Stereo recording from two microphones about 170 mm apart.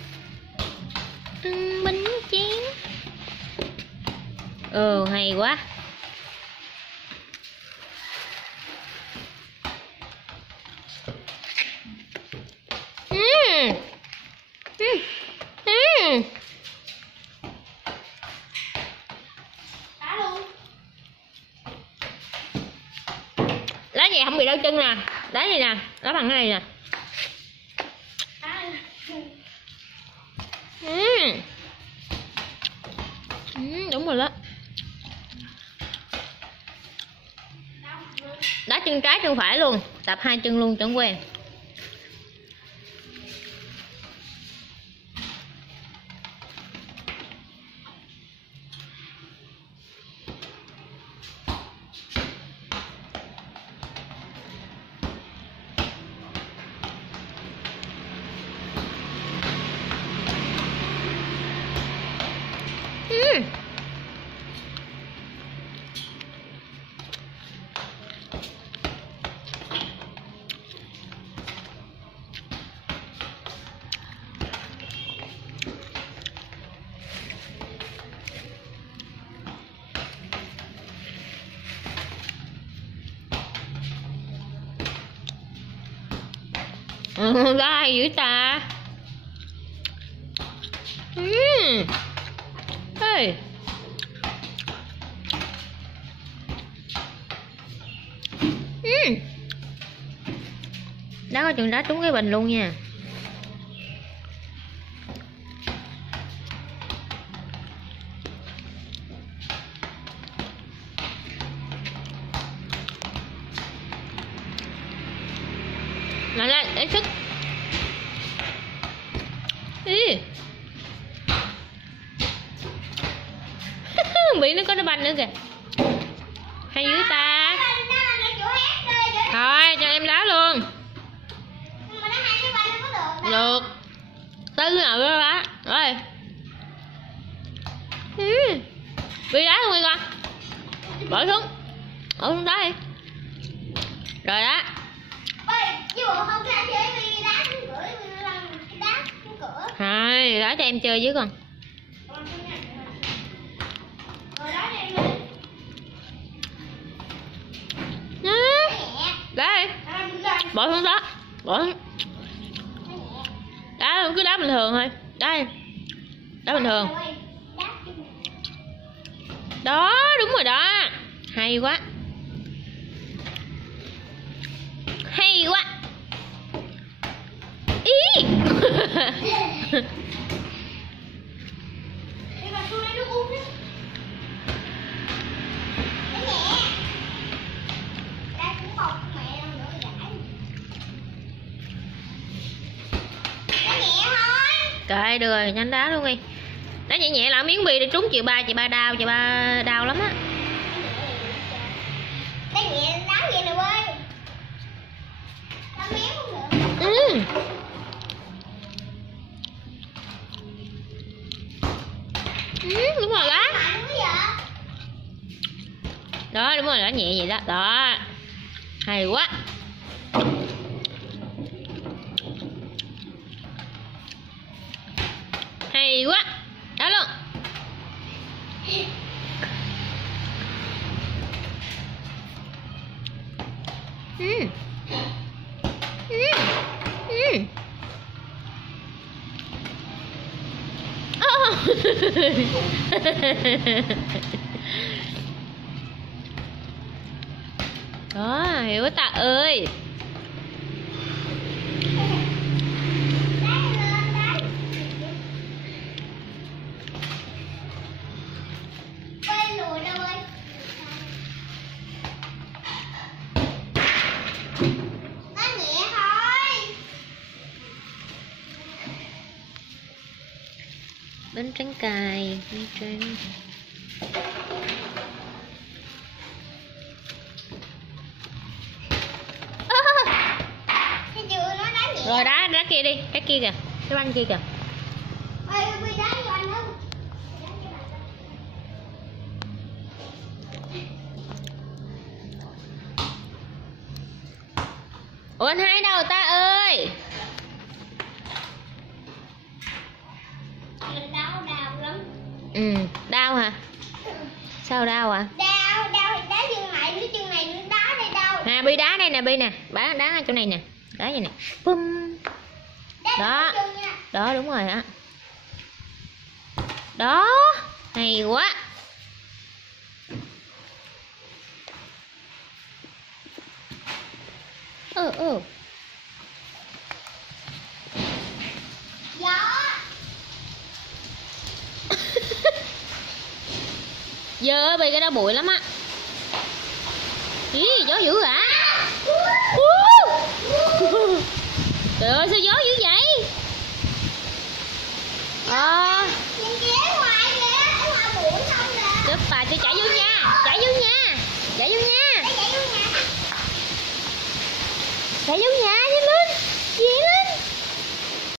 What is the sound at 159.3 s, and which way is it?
Dog, 5° right (ahead or behind).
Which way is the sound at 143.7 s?
Centre (ahead or behind).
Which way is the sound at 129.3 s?
Centre (ahead or behind).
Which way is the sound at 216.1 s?
Centre (ahead or behind).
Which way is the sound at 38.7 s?
5° left (ahead or behind).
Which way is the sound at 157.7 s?
5° right (ahead or behind).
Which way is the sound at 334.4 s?
25° right (ahead or behind).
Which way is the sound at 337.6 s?
25° right (ahead or behind).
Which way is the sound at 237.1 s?
5° left (ahead or behind).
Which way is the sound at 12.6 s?
5° left (ahead or behind).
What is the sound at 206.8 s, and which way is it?
Music, centre (ahead or behind).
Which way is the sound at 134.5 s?
Centre (ahead or behind).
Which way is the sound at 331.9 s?
20° right (ahead or behind).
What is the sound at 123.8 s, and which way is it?
Music, 10° right (ahead or behind).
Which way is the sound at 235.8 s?
5° left (ahead or behind).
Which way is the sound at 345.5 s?
20° right (ahead or behind).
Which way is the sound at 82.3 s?
10° left (ahead or behind).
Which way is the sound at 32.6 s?
10° left (ahead or behind).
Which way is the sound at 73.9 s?
5° left (ahead or behind).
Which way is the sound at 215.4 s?
5° right (ahead or behind).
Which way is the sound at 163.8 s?
5° right (ahead or behind).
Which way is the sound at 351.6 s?
15° right (ahead or behind).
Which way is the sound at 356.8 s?
15° right (ahead or behind).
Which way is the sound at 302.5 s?
5° right (ahead or behind).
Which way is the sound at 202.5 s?
20° left (ahead or behind).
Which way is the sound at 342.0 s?
30° right (ahead or behind).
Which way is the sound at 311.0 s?
10° right (ahead or behind).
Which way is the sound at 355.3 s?
15° right (ahead or behind).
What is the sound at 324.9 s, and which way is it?
A child's voice, 20° right (ahead or behind).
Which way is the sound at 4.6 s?
10° right (ahead or behind).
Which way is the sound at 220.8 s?
Centre (ahead or behind).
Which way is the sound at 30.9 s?
5° left (ahead or behind).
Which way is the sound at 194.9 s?
Centre (ahead or behind).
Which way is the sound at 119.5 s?
5° right (ahead or behind).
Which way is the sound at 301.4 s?
35° right (ahead or behind).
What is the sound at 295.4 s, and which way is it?
A woman's voice, 10° right (ahead or behind).